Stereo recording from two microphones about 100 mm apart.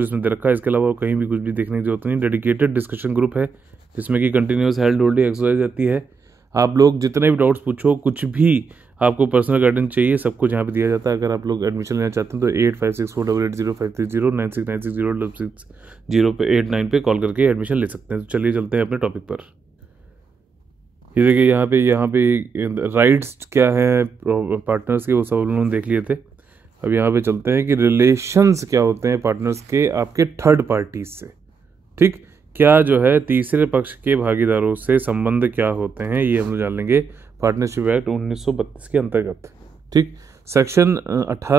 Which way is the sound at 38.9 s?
15° right (ahead or behind).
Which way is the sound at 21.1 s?
15° right (ahead or behind).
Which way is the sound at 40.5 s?
25° right (ahead or behind).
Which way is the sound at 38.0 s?
5° right (ahead or behind).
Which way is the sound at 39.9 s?
40° right (ahead or behind).